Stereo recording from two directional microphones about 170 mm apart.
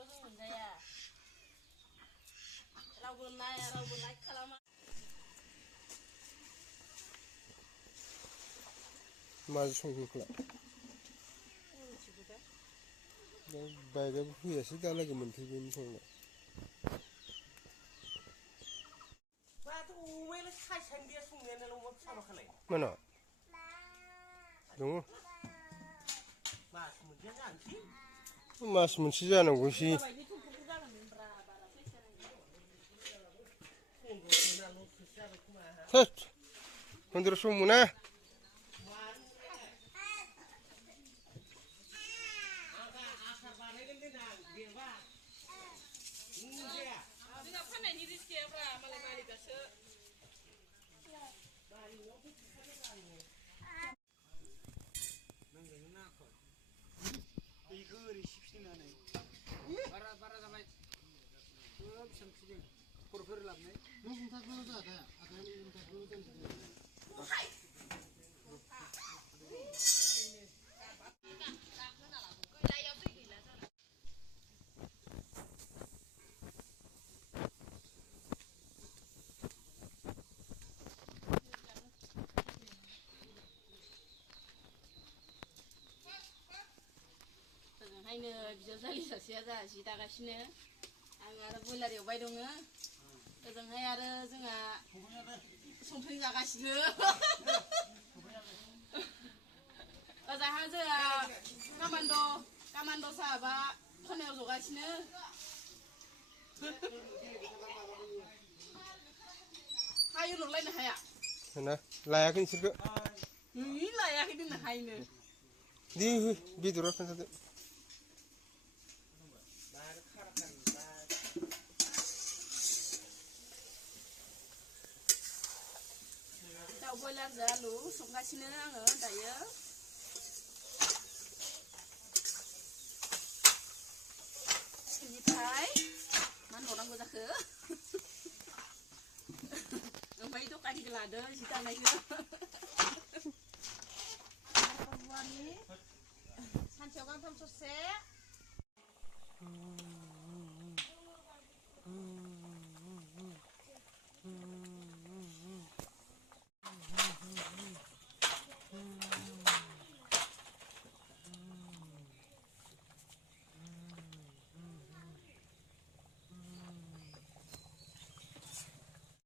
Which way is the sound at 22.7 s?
5° left (ahead or behind).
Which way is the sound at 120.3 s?
Centre (ahead or behind).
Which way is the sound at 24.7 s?
5° left (ahead or behind).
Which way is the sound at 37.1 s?
20° left (ahead or behind).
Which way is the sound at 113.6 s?
Centre (ahead or behind).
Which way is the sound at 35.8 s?
35° left (ahead or behind).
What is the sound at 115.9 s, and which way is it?
Speech, centre (ahead or behind).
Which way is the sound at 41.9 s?
Centre (ahead or behind).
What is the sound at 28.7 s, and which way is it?
Speech, 40° left (ahead or behind).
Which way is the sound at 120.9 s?
15° left (ahead or behind).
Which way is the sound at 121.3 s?
Centre (ahead or behind).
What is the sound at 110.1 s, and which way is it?
Speech, centre (ahead or behind).